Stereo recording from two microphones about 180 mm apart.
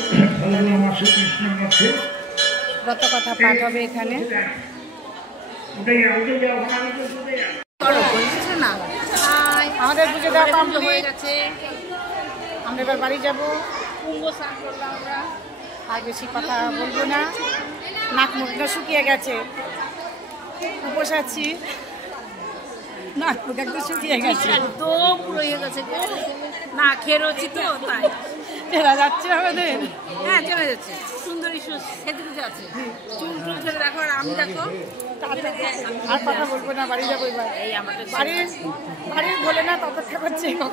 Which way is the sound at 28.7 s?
5° right (ahead or behind).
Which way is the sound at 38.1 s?
5° right (ahead or behind).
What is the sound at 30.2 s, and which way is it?
A woman's voice, 15° left (ahead or behind).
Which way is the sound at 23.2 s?
Centre (ahead or behind).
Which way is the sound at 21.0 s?
Centre (ahead or behind).